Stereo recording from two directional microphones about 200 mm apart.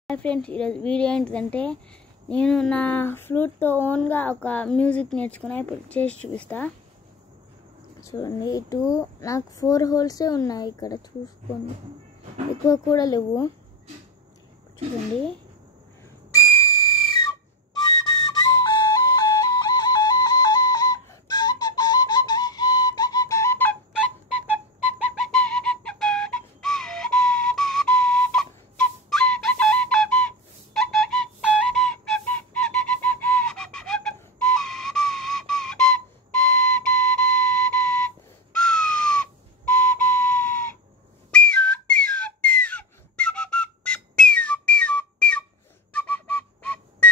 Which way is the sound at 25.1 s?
5° left (ahead or behind).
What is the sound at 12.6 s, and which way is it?
Speech, 15° left (ahead or behind).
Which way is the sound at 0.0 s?
5° left (ahead or behind).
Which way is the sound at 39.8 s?
10° left (ahead or behind).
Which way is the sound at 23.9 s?
5° right (ahead or behind).